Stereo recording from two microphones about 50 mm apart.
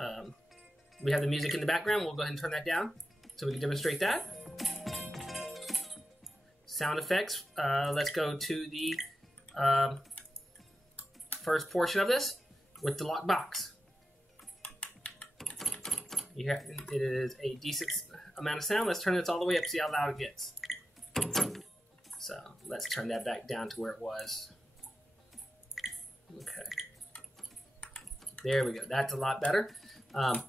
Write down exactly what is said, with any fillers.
Um, we have the music in the background. We'll go ahead and turn that down so we can demonstrate that. Sound effects. Uh, let's go to the um, first portion of this with the lock box. You have, it is a decent amount of sound. Let's turn this all the way up, see how loud it gets. So let's turn that back down to where it was. Okay. There we go. That's a lot better. Um,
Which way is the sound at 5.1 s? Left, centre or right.
Centre.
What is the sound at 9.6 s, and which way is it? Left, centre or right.
Speech, centre.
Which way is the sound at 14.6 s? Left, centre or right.
Left.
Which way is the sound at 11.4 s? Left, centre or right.
Centre.